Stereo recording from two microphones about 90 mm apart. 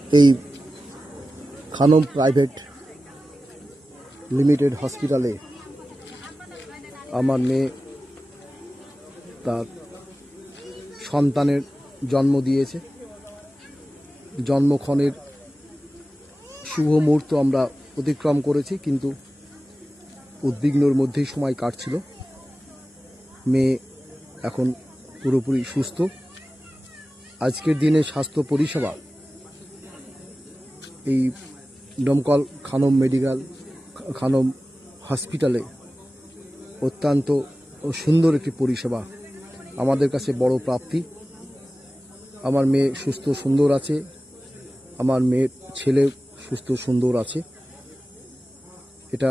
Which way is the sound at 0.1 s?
55° right (ahead or behind).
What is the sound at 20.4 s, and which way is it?
Speech, 5° right (ahead or behind).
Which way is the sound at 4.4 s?
30° right (ahead or behind).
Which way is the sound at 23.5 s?
5° right (ahead or behind).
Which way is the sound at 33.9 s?
Centre (ahead or behind).